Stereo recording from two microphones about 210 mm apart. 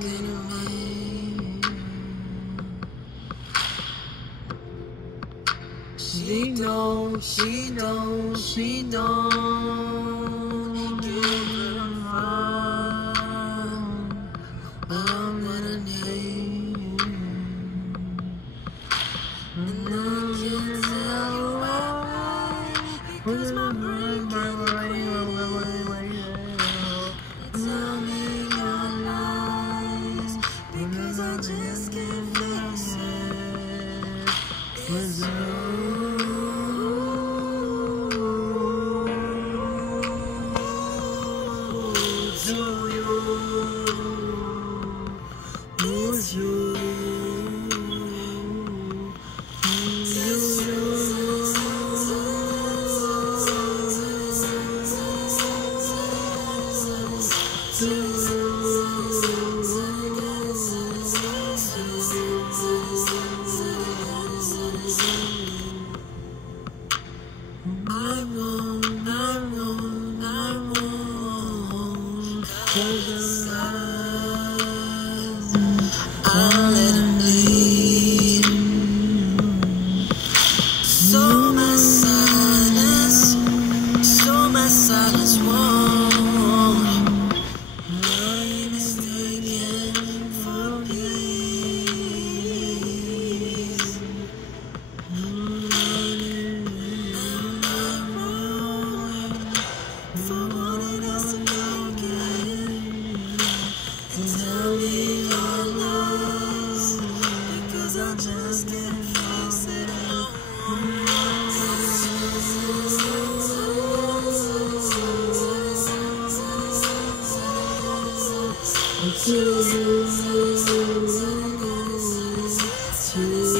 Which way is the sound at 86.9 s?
60° left (ahead or behind).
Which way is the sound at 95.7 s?
60° left (ahead or behind).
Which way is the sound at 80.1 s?
60° left (ahead or behind).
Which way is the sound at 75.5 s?
60° left (ahead or behind).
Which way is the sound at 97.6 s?
60° left (ahead or behind).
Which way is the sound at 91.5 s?
60° left (ahead or behind).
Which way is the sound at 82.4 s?
60° left (ahead or behind).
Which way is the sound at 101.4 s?
60° left (ahead or behind).